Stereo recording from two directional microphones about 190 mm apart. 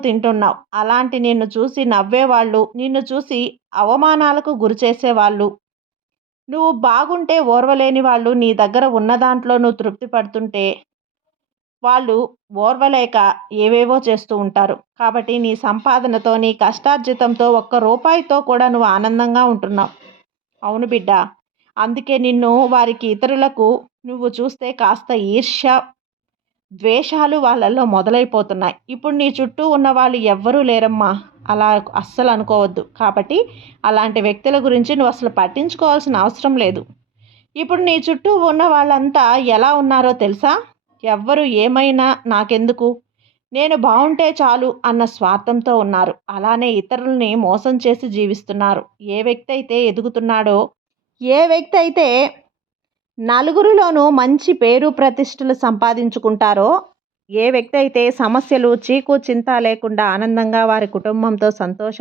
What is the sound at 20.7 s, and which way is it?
Speech, 30° right (ahead or behind).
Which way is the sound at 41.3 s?
35° right (ahead or behind).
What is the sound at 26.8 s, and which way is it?
Speech, 30° right (ahead or behind).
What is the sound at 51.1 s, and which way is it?
Speech, 20° right (ahead or behind).